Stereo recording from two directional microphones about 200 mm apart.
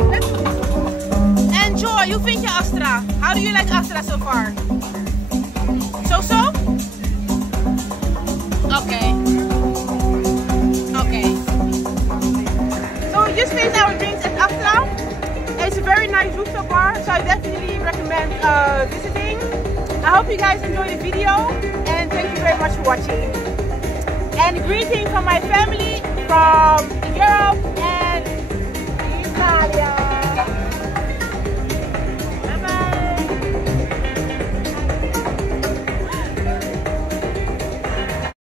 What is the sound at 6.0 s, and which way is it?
A child's voice, 5° left (ahead or behind).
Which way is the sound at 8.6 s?
Centre (ahead or behind).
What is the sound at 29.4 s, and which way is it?
Speech, 20° right (ahead or behind).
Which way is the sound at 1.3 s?
5° left (ahead or behind).